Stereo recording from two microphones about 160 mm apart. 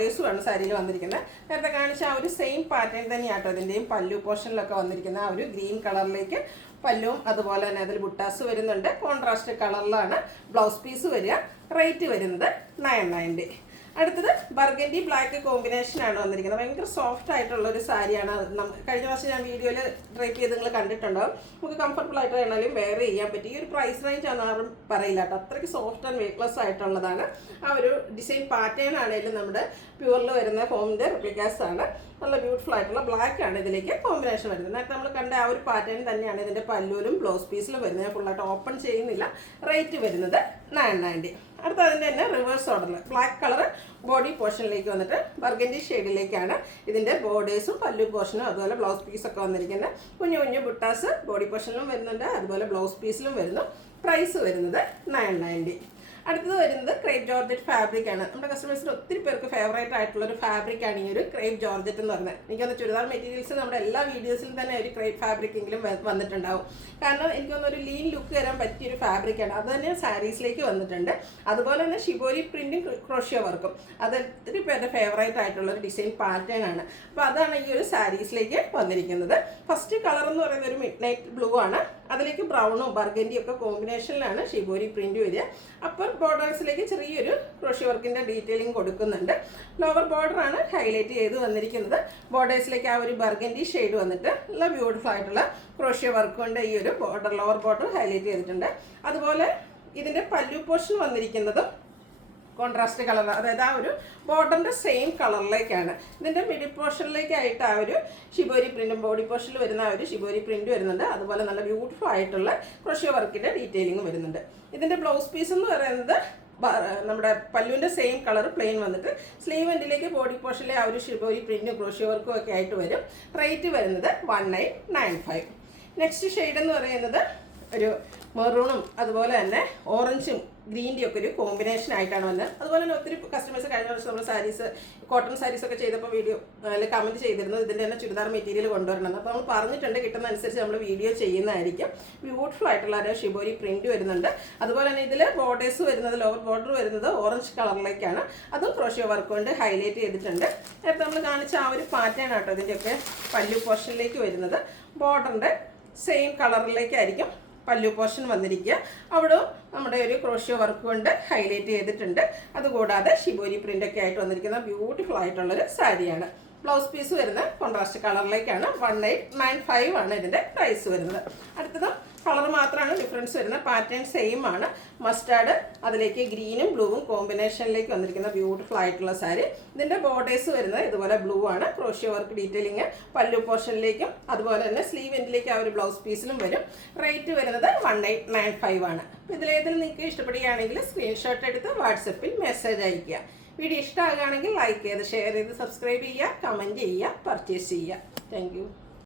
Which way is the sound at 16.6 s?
15° right (ahead or behind).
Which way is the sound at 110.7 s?
15° right (ahead or behind).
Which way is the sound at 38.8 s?
15° right (ahead or behind).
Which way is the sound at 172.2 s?
15° right (ahead or behind).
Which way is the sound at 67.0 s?
15° right (ahead or behind).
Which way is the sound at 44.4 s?
15° right (ahead or behind).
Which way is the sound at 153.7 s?
15° right (ahead or behind).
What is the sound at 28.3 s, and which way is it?
A woman's voice, 15° right (ahead or behind).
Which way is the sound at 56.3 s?
15° right (ahead or behind).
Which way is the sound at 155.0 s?
15° right (ahead or behind).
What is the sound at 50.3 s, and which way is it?
A woman's voice, 15° right (ahead or behind).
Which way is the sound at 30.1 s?
15° right (ahead or behind).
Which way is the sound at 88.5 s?
15° right (ahead or behind).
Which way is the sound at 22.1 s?
10° right (ahead or behind).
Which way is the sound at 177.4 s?
15° right (ahead or behind).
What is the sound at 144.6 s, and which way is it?
A woman's voice, 15° right (ahead or behind).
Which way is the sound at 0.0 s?
15° right (ahead or behind).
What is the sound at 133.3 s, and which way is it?
A woman's voice, 15° right (ahead or behind).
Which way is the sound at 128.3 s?
10° right (ahead or behind).